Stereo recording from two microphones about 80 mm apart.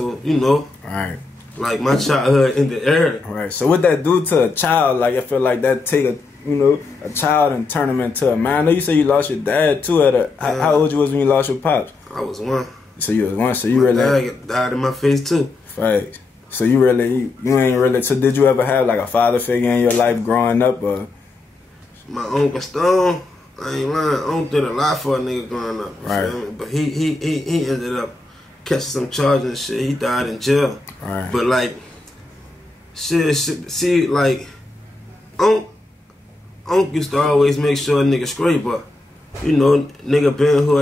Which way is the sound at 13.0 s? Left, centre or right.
Left.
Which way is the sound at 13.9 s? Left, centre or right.
Centre.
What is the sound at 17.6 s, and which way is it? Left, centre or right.
Speech, left.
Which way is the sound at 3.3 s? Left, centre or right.
Centre.